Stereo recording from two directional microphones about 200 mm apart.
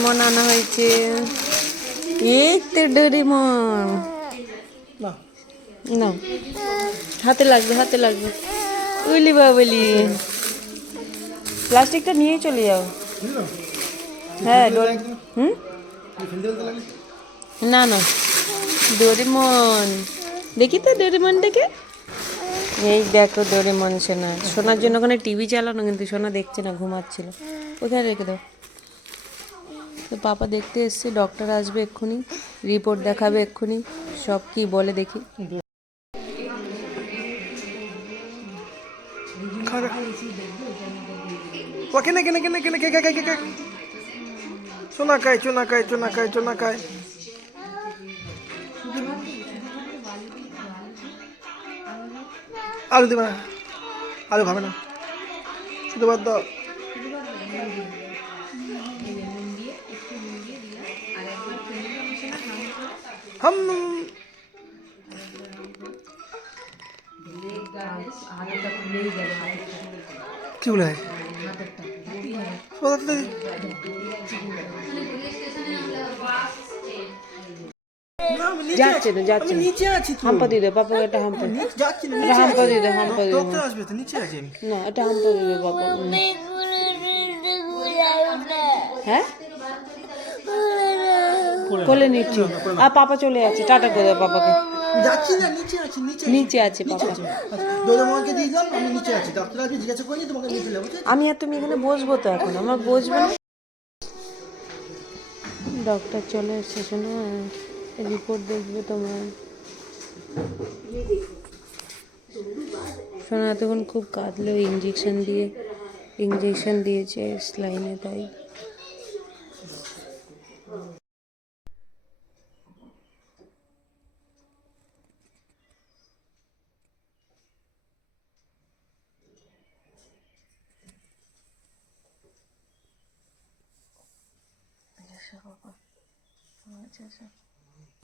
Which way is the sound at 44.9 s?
10° left (ahead or behind).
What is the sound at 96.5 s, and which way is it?
Speech, 35° left (ahead or behind).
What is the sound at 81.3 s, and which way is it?
Speech, 15° left (ahead or behind).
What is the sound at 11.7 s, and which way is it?
Speech, 5° left (ahead or behind).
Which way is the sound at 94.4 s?
5° left (ahead or behind).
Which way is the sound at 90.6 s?
20° left (ahead or behind).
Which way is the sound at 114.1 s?
30° left (ahead or behind).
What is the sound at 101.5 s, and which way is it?
Speech, centre (ahead or behind).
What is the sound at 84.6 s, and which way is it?
Speech, 30° left (ahead or behind).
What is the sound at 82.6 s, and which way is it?
Speech, 40° left (ahead or behind).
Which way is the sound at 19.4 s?
20° left (ahead or behind).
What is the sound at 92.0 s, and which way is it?
Speech, 35° left (ahead or behind).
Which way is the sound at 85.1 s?
20° left (ahead or behind).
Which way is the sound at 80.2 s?
40° left (ahead or behind).